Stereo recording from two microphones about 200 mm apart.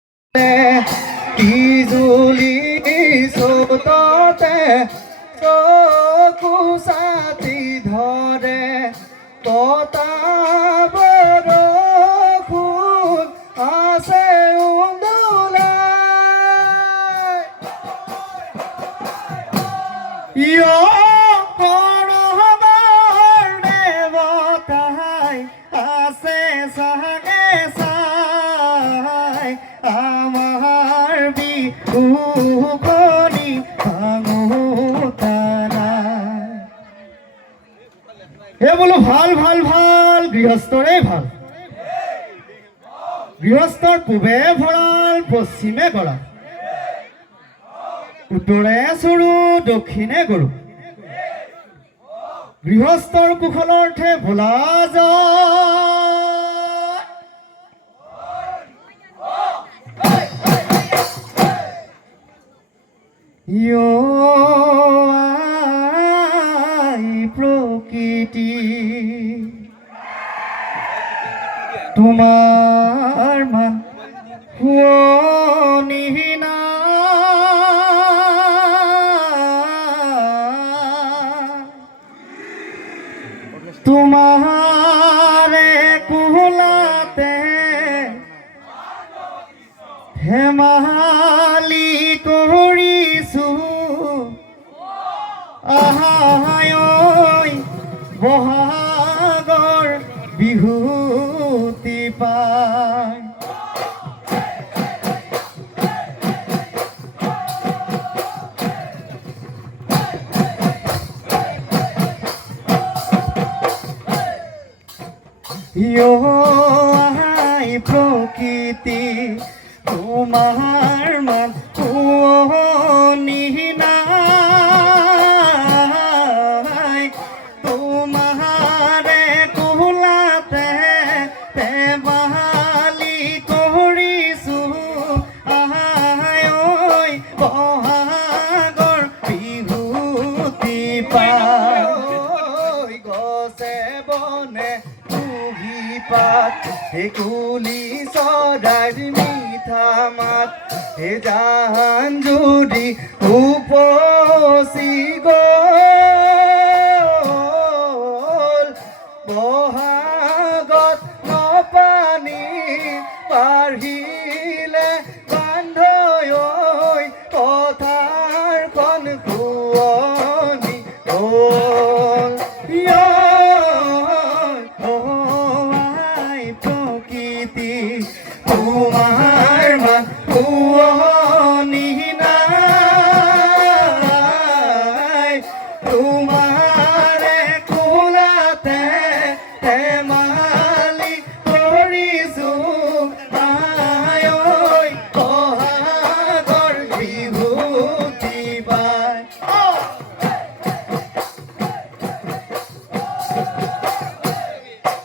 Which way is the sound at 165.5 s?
50° right (ahead or behind).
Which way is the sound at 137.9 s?
55° right (ahead or behind).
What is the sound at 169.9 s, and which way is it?
Music, 50° right (ahead or behind).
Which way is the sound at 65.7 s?
45° right (ahead or behind).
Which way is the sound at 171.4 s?
50° right (ahead or behind).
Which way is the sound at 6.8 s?
60° right (ahead or behind).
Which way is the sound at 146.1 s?
35° right (ahead or behind).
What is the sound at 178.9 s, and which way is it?
Music, 50° right (ahead or behind).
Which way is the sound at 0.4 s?
40° right (ahead or behind).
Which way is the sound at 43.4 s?
55° right (ahead or behind).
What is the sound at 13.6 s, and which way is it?
Female singing, 40° right (ahead or behind).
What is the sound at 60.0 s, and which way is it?
Music, 10° right (ahead or behind).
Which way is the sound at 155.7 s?
55° right (ahead or behind).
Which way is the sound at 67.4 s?
55° right (ahead or behind).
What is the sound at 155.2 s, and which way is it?
Music, 35° right (ahead or behind).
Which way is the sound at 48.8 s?
50° right (ahead or behind).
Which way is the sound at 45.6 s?
45° right (ahead or behind).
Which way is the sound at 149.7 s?
55° right (ahead or behind).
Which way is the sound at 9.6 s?
45° right (ahead or behind).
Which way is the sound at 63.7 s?
35° right (ahead or behind).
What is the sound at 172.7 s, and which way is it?
Music, 50° right (ahead or behind).